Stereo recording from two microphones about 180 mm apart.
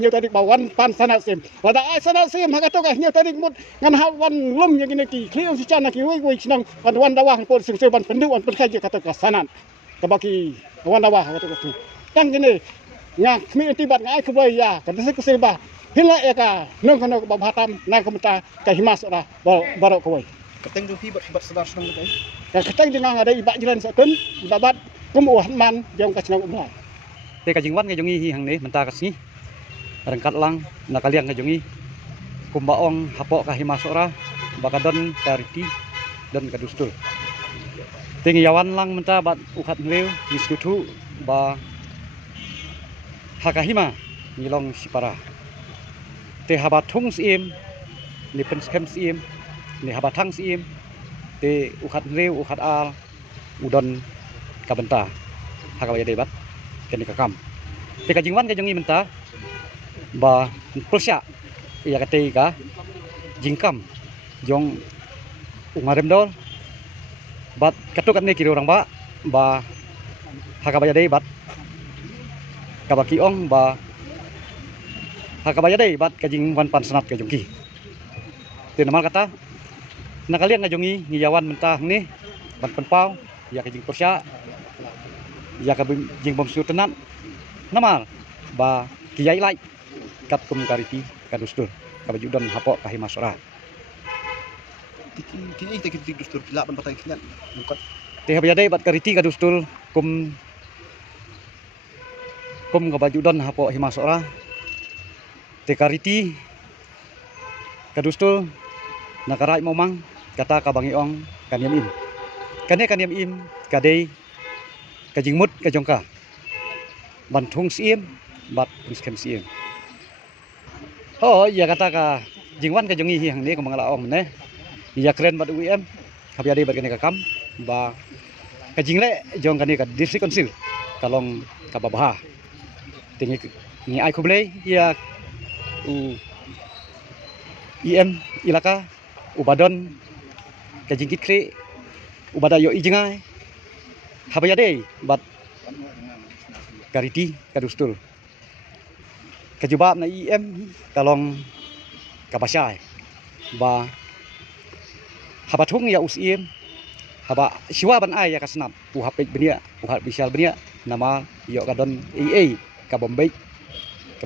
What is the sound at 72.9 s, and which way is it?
A man's voice, 45° right (ahead or behind).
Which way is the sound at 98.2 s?
50° right (ahead or behind).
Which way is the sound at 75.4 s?
50° right (ahead or behind).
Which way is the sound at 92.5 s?
30° right (ahead or behind).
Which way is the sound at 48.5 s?
50° right (ahead or behind).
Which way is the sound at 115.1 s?
50° right (ahead or behind).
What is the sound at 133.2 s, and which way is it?
A man's voice, 50° right (ahead or behind).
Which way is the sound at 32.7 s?
45° right (ahead or behind).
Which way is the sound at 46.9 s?
50° right (ahead or behind).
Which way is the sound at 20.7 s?
50° left (ahead or behind).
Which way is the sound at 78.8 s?
45° right (ahead or behind).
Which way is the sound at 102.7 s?
45° right (ahead or behind).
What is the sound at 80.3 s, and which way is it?
A man's voice, 50° right (ahead or behind).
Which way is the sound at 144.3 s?
50° right (ahead or behind).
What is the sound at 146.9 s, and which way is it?
Speech, 50° right (ahead or behind).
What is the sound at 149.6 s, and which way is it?
Speech, 45° right (ahead or behind).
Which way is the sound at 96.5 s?
70° left (ahead or behind).